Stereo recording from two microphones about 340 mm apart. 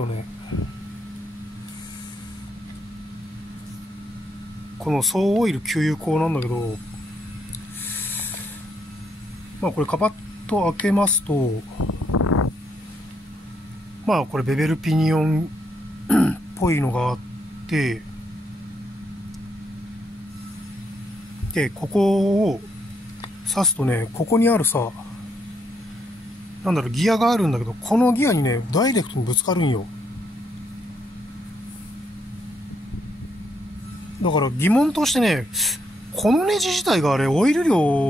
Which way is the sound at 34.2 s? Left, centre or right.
Centre.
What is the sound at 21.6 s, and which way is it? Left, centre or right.
Speech, centre.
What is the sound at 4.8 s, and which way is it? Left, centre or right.
Speech, centre.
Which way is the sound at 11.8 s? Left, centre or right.
Left.